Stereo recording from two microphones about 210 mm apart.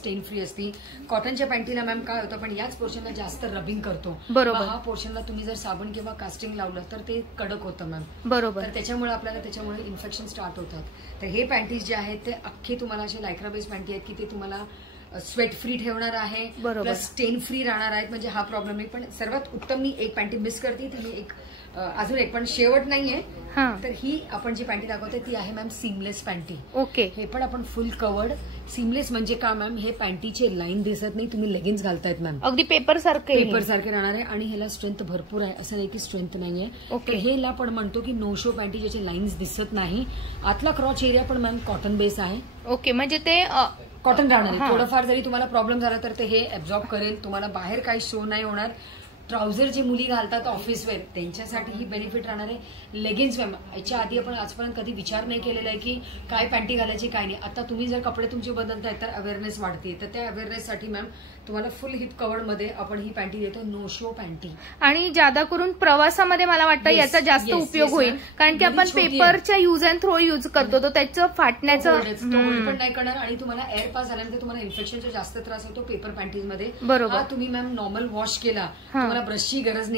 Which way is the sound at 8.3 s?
10° right (ahead or behind).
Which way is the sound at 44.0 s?
25° right (ahead or behind).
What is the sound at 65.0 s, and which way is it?
A woman's voice, 10° right (ahead or behind).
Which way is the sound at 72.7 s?
25° right (ahead or behind).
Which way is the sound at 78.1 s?
25° right (ahead or behind).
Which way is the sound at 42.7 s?
Centre (ahead or behind).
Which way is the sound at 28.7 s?
20° right (ahead or behind).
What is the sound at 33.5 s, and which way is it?
A woman's voice, 25° right (ahead or behind).